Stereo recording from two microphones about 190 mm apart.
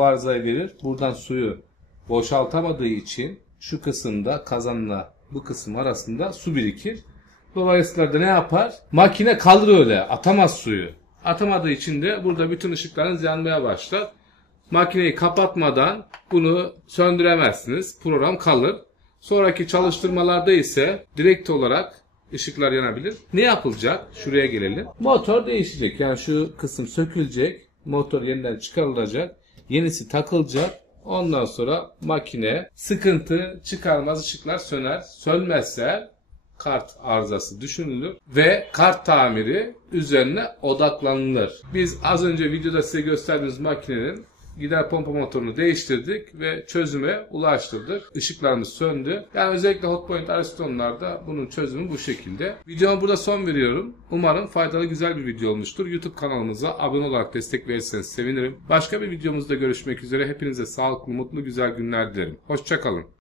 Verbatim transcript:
arızayı verir. Buradan suyu boşaltamadığı için şu kısımda kazanla bu kısım arasında su birikir. Dolayısıyla da ne yapar? Makine kalır öyle. Atamaz suyu. Atamadığı için de burada bütün ışıklarınız yanmaya başlar. Makineyi kapatmadan bunu söndüremezsiniz. Program kalır. Sonraki çalıştırmalarda ise direkt olarak ışıklar yanabilir. Ne yapılacak? Şuraya gelelim. Motor değişecek. Yani şu kısım sökülecek. Motor yeniden çıkarılacak. Yenisi takılacak. Ondan sonra makine sıkıntı çıkarmaz, ışıklar söner. Sönmezse kart arızası düşünülür ve kart tamiri üzerine odaklanılır. Biz az önce videoda size gösterdiğimiz makinenin gider pompa motorunu değiştirdik ve çözüme ulaştırdık. Işıklarımız söndü. Yani özellikle Hotpoint Aristone'larda bunun çözümü bu şekilde. Videoma burada son veriyorum. Umarım faydalı, güzel bir video olmuştur. YouTube kanalımıza abone olarak destek verirseniz sevinirim. Başka bir videomuzda görüşmek üzere. Hepinize sağlıklı, mutlu, güzel günler dilerim. Hoşça kalın.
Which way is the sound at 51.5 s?
55° left (ahead or behind).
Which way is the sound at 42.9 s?
65° left (ahead or behind).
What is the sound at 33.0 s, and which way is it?
Speech, 50° left (ahead or behind).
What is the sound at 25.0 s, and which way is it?
Speech, 30° left (ahead or behind).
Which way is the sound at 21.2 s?
60° left (ahead or behind).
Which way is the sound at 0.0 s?
40° left (ahead or behind).